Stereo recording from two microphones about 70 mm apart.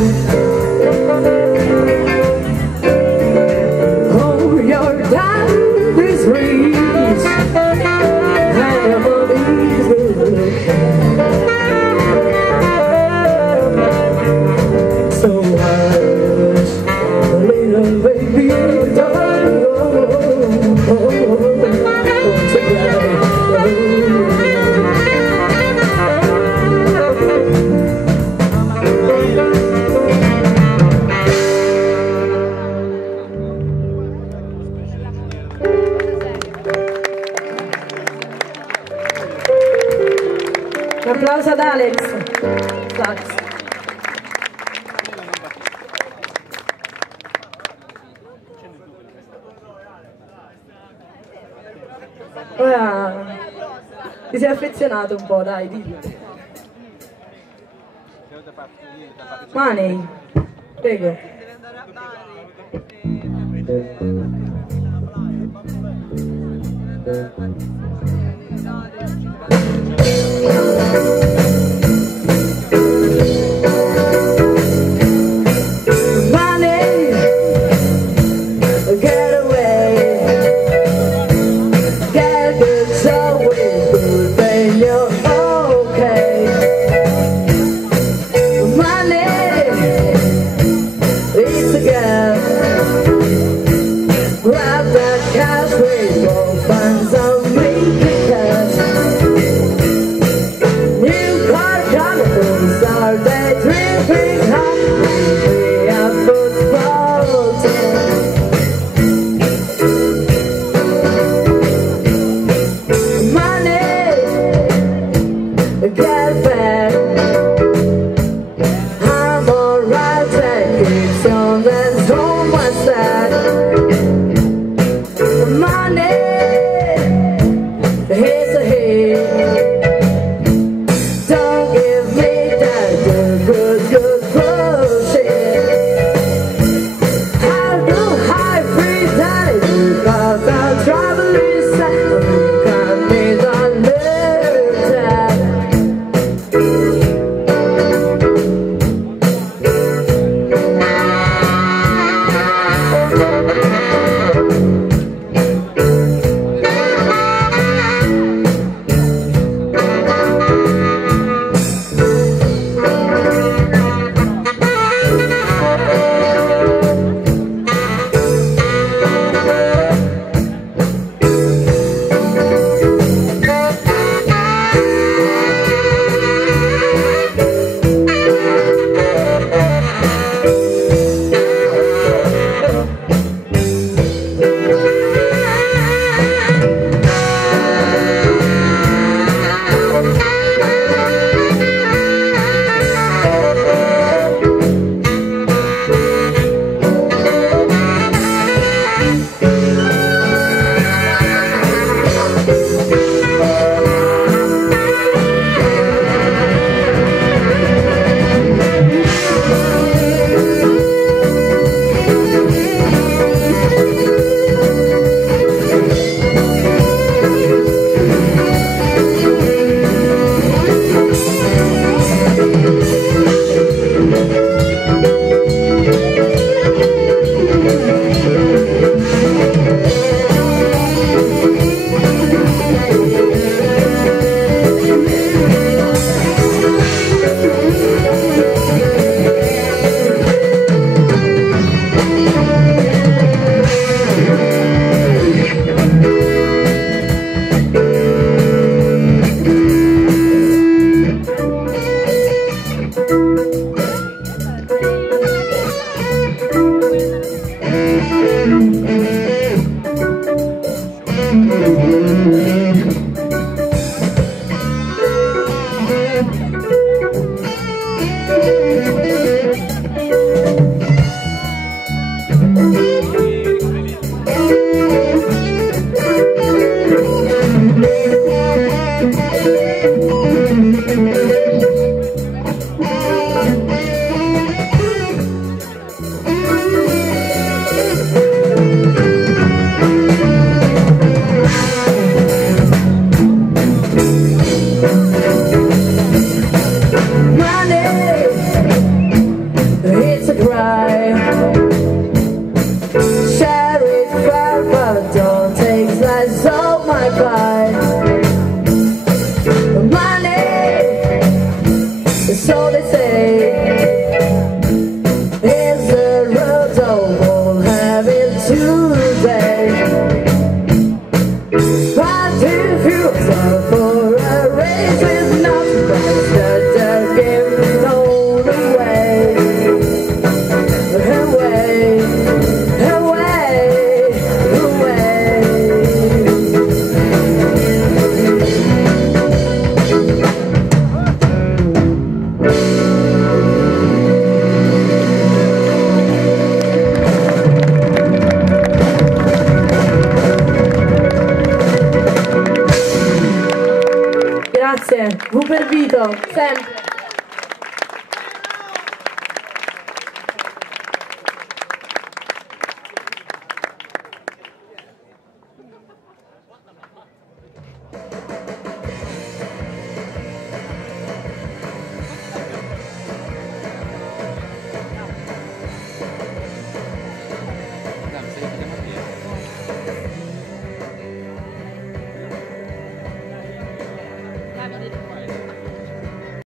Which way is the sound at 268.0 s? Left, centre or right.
Centre.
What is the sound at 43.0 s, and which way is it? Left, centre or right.
Music, centre.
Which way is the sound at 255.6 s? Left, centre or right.
Centre.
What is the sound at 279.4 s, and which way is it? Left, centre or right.
Music, centre.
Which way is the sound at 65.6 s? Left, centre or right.
Centre.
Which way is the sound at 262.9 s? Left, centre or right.
Centre.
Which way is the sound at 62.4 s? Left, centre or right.
Left.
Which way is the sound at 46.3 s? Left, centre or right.
Centre.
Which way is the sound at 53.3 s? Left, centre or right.
Left.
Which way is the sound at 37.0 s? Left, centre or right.
Centre.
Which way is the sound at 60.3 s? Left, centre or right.
Centre.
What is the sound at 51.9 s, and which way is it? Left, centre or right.
Chatter, left.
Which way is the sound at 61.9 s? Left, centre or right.
Centre.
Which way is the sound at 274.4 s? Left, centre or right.
Centre.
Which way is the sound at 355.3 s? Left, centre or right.
Centre.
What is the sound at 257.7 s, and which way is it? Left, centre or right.
Music, centre.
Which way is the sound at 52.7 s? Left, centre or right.
Centre.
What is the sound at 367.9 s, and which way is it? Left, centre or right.
Music, centre.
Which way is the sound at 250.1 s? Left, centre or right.
Centre.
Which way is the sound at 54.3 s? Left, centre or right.
Centre.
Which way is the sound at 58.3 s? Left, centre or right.
Left.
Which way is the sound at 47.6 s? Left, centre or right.
Centre.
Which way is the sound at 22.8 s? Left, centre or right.
Centre.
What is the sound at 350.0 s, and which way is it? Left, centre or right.
Music, centre.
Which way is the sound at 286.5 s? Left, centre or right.
Centre.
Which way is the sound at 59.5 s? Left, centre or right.
Centre.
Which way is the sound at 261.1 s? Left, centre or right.
Centre.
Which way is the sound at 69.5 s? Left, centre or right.
Centre.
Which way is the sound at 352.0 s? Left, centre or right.
Centre.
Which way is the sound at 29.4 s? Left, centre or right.
Centre.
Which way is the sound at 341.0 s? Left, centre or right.
Centre.